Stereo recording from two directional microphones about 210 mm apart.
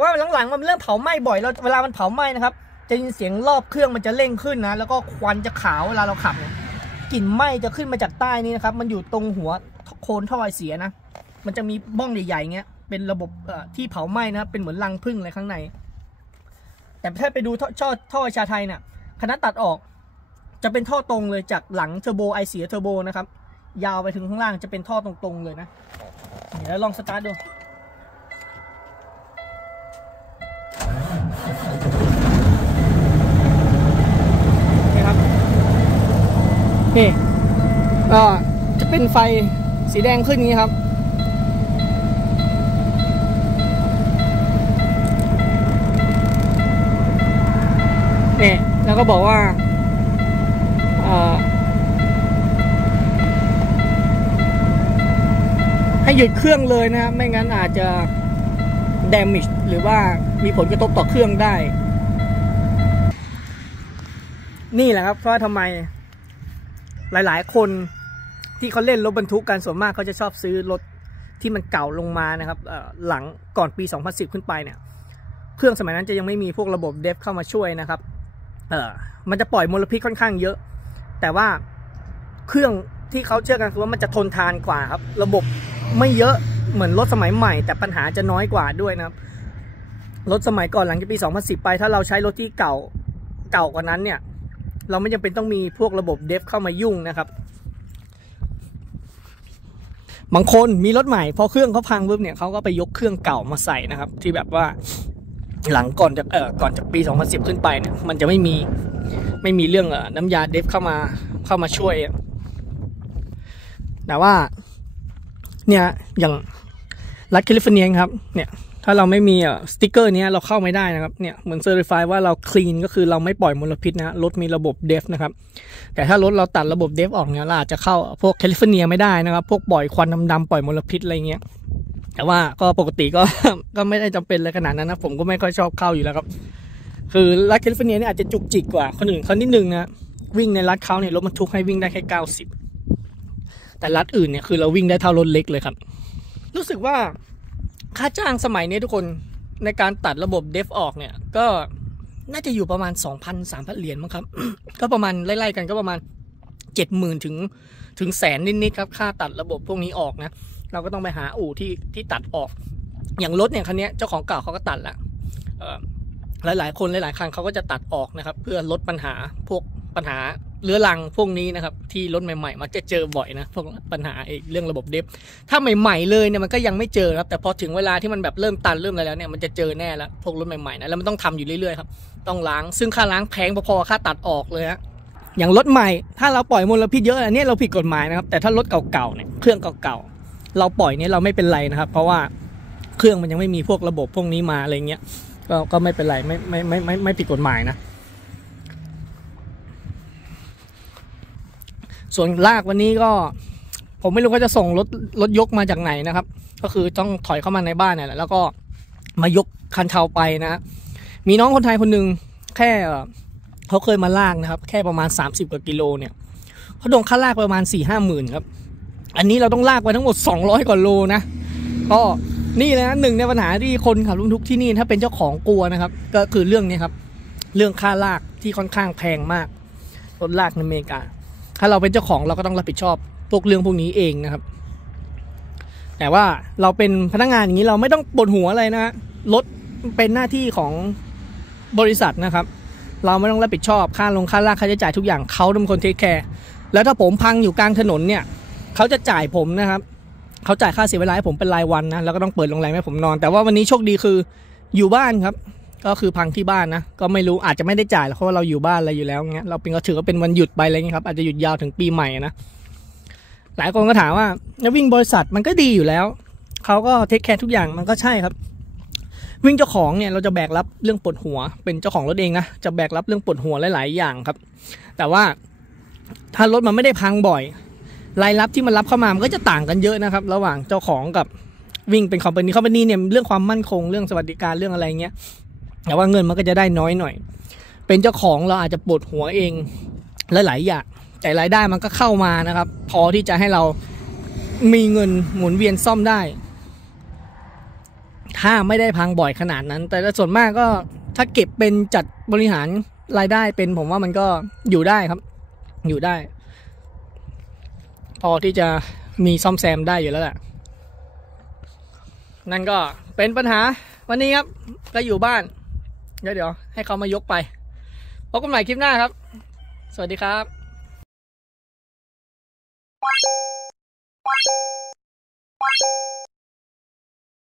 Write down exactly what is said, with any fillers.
ว่าหลังๆมันเริ่มเผาไหม้บ่อยแล้วเวลามันเผาไหม้นะครับจะยินเสียงรอบเครื่องมันจะเร่งขึ้นนะแล้วก็ควันจะขาวเวลาเราขับเนี่ยกลิ่นไหม้จะขึ้นมาจากใต้นี้นะครับมันอยู่ตรงหัวโคนท่อไอเสียนะมันจะมีบ้องใหญ่ๆเงี้ยเป็นระบบที่เผาไหม้นะครับเป็นเหมือนรังผึ้งอะไรข้างในแต่ถ้าไปดูท่อท่อชาไทยเนี่ยคณะตัดออกจะเป็นท่อตรงเลยจากหลังเทอร์โบไอเสียเทอร์โบนะครับยาวไปถึงข้างล่างจะเป็นท่อตรงๆเลยนะเดี๋ยวลองสตาร์ทดูนี่ครับนี่ก็จะเป็นไฟสีแดงขึ้นอย่างนี้ครับนี่แล้วก็บอกว่าให้หยุดเครื่องเลยนะไม่งั้นอาจจะ damage หรือว่ามีผลกระทบต่อเครื่องได้นี่แหละครับเพราะทำไมหลายๆคนที่เขาเล่นรถบรรทุกกันส่วนมากเขาจะชอบซื้อรถที่มันเก่าลงมานะครับหลังก่อนปีสองพันสิบขึ้นไปเนี่ยเครื่องสมัยนั้นจะยังไม่มีพวกระบบเดฟเข้ามาช่วยนะครับเออมันจะปล่อยมลพิษค่อนข้างเยอะแต่ว่าเครื่องที่เขาเชื่อกันคือว่ามันจะทนทานกว่าครับระบบไม่เยอะเหมือนรถสมัยใหม่แต่ปัญหาจะน้อยกว่าด้วยนะครับรถสมัยก่อนหลังจากปีสองพันสิบไปถ้าเราใช้รถที่เก่าเก่ากว่านั้นเนี่ยเราไม่จำเป็นต้องมีพวกระบบเดฟเข้ามายุ่งนะครับบางคนมีรถใหม่พอเครื่องเขาพังปุ๊บเนี่ยเขาก็ไปยกเครื่องเก่ามาใส่นะครับที่แบบว่าหลังก่อนจากเอ่อก่อนจากปีสองพันสิบขึ้นไปเนี่ยมันจะไม่มีไม่มีเรื่องเอ่อน้ำยาเดฟเข้ามาเข้ามาช่วยแต่ว่าเนี่ยอย่างรัฐแคลิฟอร์เนียครับเนี่ยถ้าเราไม่มีอ่ะสติ๊กเกอร์นี้เราเข้าไม่ได้นะครับเนี่ยเหมือนเซอร์ติฟายว่าเราคลีนก็คือเราไม่ปล่อยมลพิษนะรถมีระบบเดฟนะครับแต่ถ้ารถเราตัดระบบเดฟออกเนี่ยเราอาจจะเข้าพวกแคลิฟอร์เนียไม่ได้นะครับพวกปล่อยควันดำๆปล่อยมลพิษอะไรเงี้ยแต่ว่าก็ปกติก็ก็ไม่ได้จำเป็นเลยขนาดนั้นนะผมก็ไม่ค่อยชอบเข้าอยู่แล้วครับคือรัฐแคลิฟอร์เนียนี่อาจจะจุกจิกกว่าคนอื่นเขานิดนึงนะวิ่งในรัฐเขาเนี่ยรถบรรทุกให้วิ่งได้แค่เก้าสิบแต่รัฐอื่นเนี่ยคือเราวิ่งได้เท่ารถเล็กเลยครับรู้สึกว่าค่าจ้างสมัยนี้ทุกคนในการตัดระบบเดฟออกเนี่ยก็น่าจะอยู่ประมาณ สองพัน สามพัน เหรียญมั้งครับ ก็ประมาณไล่ๆกันก็ประมาณ เจ็ดหมื่น ถึงถึงแสนนิดๆครับค่าตัดระบบพวกนี้ออกนะเราก็ต้องไปหาอู่ที่ที่ตัดออกอย่างรถเนี่ยคันนี้เจ้าของเก่าเขาก็ตัดละหลายๆคนหลายๆคันเขาก็จะตัดออกนะครับเพื่อลดปัญหาพวกปัญหาเรื้อรังพวกนี้นะครับที่รถใหม่ๆมักจะเจอบ่อยนะพวกปัญหาเรื่องระบบเดฟถ้าใหม่ๆเลยเนี่ยมันก็ยังไม่เจอครับแต่พอถึงเวลาที่มันแบบเริ่มตันเริ่มอะไรแล้วเนี่ยมันจะเจอแน่แล้วพวกรถใหม่ๆนะแล้วมันต้องทำอยู่เรื่อยๆครับ ต้องล้างซึ่งค่าล้างแพงพอๆค่าตัดออกเลยฮะอย่างรถใหม่ถ้าเราปล่อยมลพิษเยอะอันนี้เราผิดกฎหมายนะครับแต่ถ้ารถเก่าๆเนี่ยเครื่องเก่าๆเราปล่อยนี้เราไม่เป็นไรนะครับเพราะว่าเครื่องมันยังไม่มีพวกระบบพวกนี้มาอะไรเงี้ยก็ก็ไม่เป็นไรไม่ไม่ไม่ไม่ไม่ผิดกฎหมายนะส่วนลากวันนี้ก็ผมไม่รู้ว่าจะส่งรถรถยกมาจากไหนนะครับก็คือต้องถอยเข้ามาในบ้านเนี่ยแหละแล้วก็มายกคันเทาไปนะมีน้องคนไทยคนหนึ่งแค่เขาเคยมาลากนะครับแค่ประมาณสามสิบกว่ากิโลเนี่ยเขาโดนค่าลากประมาณ สี่ห้าหมื่น ครับอันนี้เราต้องลากไปทั้งหมดสองร้อยกว่าโลนะก็นี่นะหนึ่งในปัญหาที่คนขับรถบรรทุกที่นี่ถ้าเป็นเจ้าของกลัวนะครับก็คือเรื่องนี้ครับเรื่องค่าลากที่ค่อนข้างแพงมากรถลากในอเมริกาถ้าเราเป็นเจ้าของเราก็ต้องรับผิดชอบพวกเรื่องพวกนี้เองนะครับแต่ว่าเราเป็นพนักงานอย่างนี้เราไม่ต้องปวดหัวอะไรนะรถเป็นหน้าที่ของบริษัทนะครับเราไม่ต้องรับผิดชอบค่าลงค่าลากค่าใช้จ่ายทุกอย่างเขาเป็นคนเทคแคร์แล้วถ้าผมพังอยู่กลางถนนเนี่ยเขาจะจ่ายผมนะครับเขาจ่ายค่าเสียเวลาให้ผมเป็นรายวันนะแล้วก็ต้องเปิดโรงแรมให้ผมนอนแต่ว่าวันนี้โชคดีคืออยู่บ้านครับก็คือพังที่บ้านนะก็ไม่รู้อาจจะไม่ได้จ่ายเพราะว่าเราอยู่บ้านอะไรอยู่แล้วเงี้ยเราเป็นก็ถือว่าเป็นวันหยุดไปอะไรเงี้ยครับอาจจะหยุดยาวถึงปีใหม่นะหลายคนก็ถามว่าวิ่งบริษัทมันก็ดีอยู่แล้วเขาก็เทคแคร์ทุกอย่างมันก็ใช่ครับวิ่งเจ้าของเนี่ยเราจะแบกรับเรื่องปวดหัวเป็นเจ้าของรถเองนะจะแบกรับเรื่องปวดหัวหลายๆอย่างครับแต่ว่าถ้ารถมันไม่ได้พังบ่อยรายรับที่มันรับเข้ามามันก็จะต่างกันเยอะนะครับระหว่างเจ้าของกับวิ่งเป็นคอมพานีคอมพานีเนี่ยเรื่องความมั่นคงเรื่องสวัสดิการเรื่องอะไรเงี้ยแต่ว่าเงินมันก็จะได้น้อยหน่อยเป็นเจ้าของเราอาจจะปวดหัวเองหลายๆอย่างแต่รายได้มันก็เข้ามานะครับพอที่จะให้เรามีเงินหมุนเวียนซ่อมได้ถ้าไม่ได้พังบ่อยขนาดนั้นแต่ส่วนมากก็ถ้าเก็บเป็นจัดบริหารรายได้เป็นผมว่ามันก็อยู่ได้ครับอยู่ได้พอที่จะมีซ่อมแซมได้อยู่แล้วแหละนั่นก็เป็นปัญหาวันนี้ครับก็อยู่บ้านเดี๋ยวเดี๋ยวให้เขามายกไปพบกันใหม่คลิปหน้าครับสวัสดีครับ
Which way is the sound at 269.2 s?
5° left (ahead or behind).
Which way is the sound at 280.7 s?
5° left (ahead or behind).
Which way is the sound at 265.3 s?
5° left (ahead or behind).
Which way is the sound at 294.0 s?
50° left (ahead or behind).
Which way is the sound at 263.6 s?
10° left (ahead or behind).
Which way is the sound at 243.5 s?
Centre (ahead or behind).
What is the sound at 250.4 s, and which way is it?
Speech, 5° right (ahead or behind).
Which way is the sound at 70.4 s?
10° left (ahead or behind).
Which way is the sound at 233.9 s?
Centre (ahead or behind).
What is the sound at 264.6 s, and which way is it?
Speech, 30° left (ahead or behind).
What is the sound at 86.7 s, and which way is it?
Speech, 10° left (ahead or behind).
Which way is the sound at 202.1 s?
5° left (ahead or behind).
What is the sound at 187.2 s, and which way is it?
Speech, 5° left (ahead or behind).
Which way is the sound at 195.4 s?
15° left (ahead or behind).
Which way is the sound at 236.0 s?
5° left (ahead or behind).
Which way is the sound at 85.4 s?
35° left (ahead or behind).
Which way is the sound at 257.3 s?
5° left (ahead or behind).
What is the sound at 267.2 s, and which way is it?
Speech, centre (ahead or behind).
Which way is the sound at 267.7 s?
15° left (ahead or behind).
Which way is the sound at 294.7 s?
Centre (ahead or behind).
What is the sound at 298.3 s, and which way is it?
Speech, centre (ahead or behind).